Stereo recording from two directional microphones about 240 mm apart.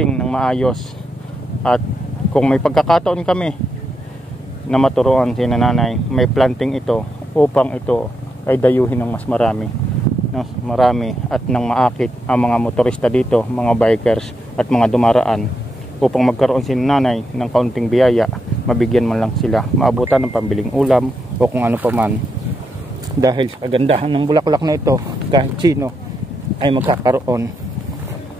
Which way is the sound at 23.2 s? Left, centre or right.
Centre.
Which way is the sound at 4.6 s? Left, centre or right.
Centre.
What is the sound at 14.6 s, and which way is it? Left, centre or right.
Speech, centre.